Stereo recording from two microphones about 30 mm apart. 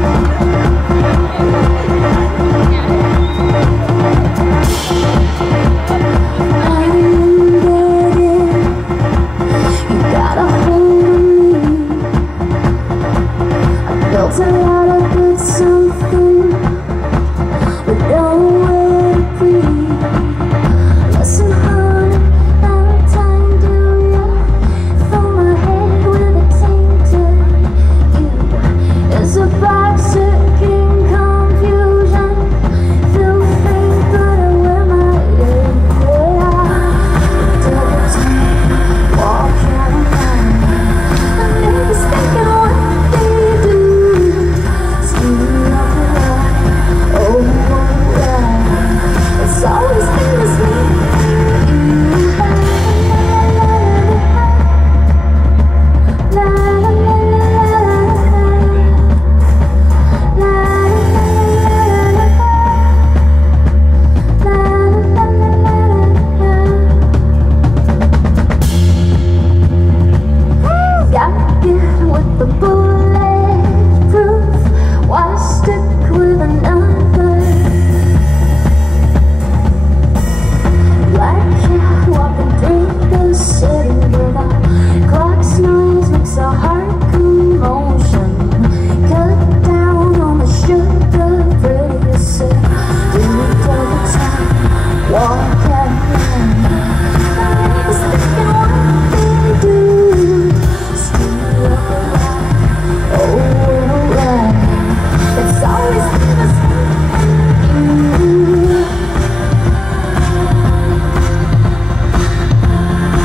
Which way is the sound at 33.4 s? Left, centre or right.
Centre.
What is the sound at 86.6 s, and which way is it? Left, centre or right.
Music, centre.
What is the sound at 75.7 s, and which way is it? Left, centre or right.
Music, centre.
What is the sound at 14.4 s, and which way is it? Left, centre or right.
Music, centre.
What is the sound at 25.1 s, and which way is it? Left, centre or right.
Music, centre.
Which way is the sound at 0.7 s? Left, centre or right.
Centre.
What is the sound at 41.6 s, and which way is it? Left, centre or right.
Music, centre.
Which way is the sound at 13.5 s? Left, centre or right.
Centre.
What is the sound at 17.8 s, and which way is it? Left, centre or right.
Music, centre.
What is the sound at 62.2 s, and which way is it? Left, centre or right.
Music, right.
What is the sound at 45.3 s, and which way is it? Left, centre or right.
Music, centre.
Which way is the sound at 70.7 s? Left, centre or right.
Right.